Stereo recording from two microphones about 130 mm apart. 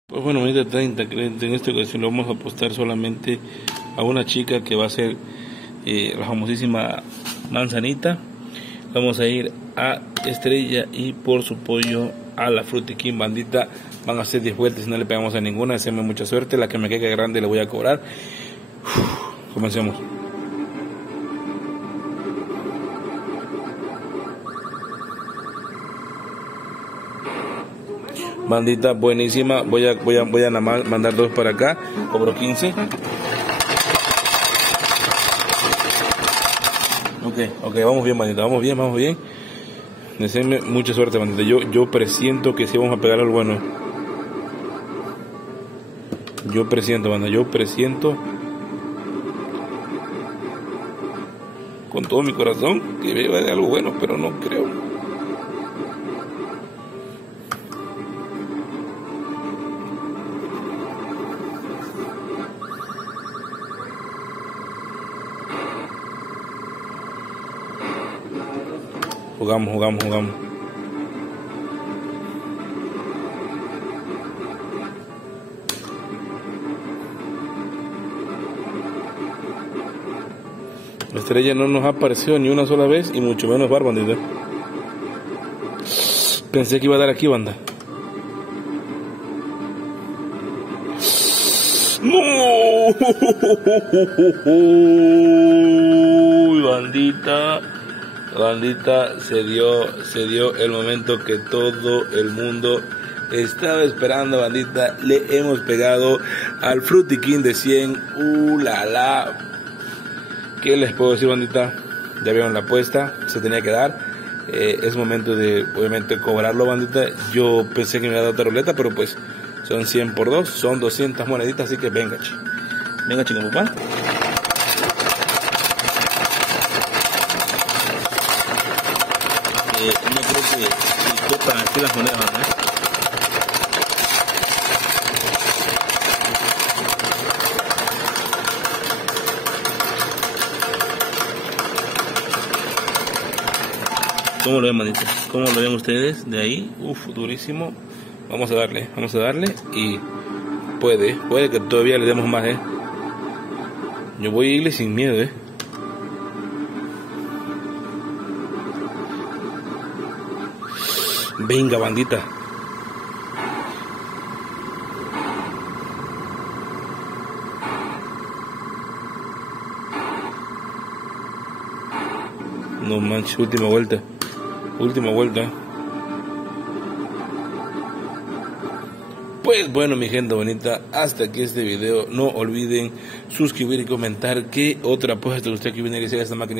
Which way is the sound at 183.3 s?
20° left (ahead or behind).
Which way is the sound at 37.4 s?
10° left (ahead or behind).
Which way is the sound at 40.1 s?
10° left (ahead or behind).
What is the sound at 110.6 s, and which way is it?
Speech, 10° left (ahead or behind).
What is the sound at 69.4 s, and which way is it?
A man's voice, 15° left (ahead or behind).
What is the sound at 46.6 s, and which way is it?
Speech, 20° left (ahead or behind).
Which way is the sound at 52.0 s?
10° left (ahead or behind).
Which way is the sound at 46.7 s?
10° left (ahead or behind).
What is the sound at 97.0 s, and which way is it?
Mantra, 45° right (ahead or behind).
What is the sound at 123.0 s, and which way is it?
Speech, 5° right (ahead or behind).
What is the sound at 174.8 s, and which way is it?
Speech, 5° left (ahead or behind).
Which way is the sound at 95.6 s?
85° right.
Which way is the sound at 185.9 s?
20° left (ahead or behind).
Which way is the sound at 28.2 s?
15° left (ahead or behind).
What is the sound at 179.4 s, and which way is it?
A man's voice, 5° left (ahead or behind).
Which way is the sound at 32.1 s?
5° left (ahead or behind).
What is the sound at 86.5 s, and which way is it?
A man's voice, 15° left (ahead or behind).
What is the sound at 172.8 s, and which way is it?
A man's voice, 15° left (ahead or behind).